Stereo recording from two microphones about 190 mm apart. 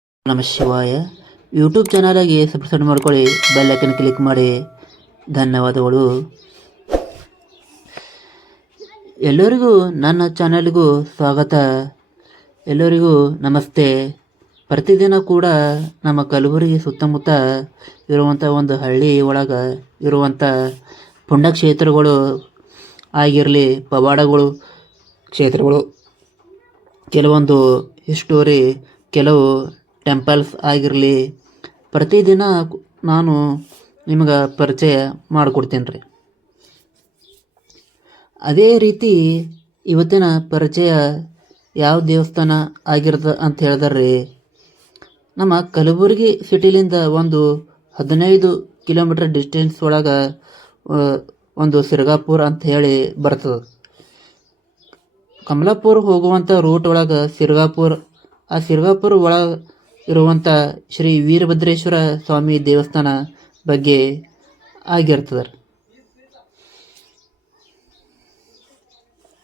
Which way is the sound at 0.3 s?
20° right (ahead or behind).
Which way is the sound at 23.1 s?
20° right (ahead or behind).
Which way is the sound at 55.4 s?
20° right (ahead or behind).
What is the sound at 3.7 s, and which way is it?
Speech, 20° right (ahead or behind).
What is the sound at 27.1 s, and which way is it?
Speech, 25° right (ahead or behind).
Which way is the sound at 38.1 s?
20° right (ahead or behind).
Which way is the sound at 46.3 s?
20° right (ahead or behind).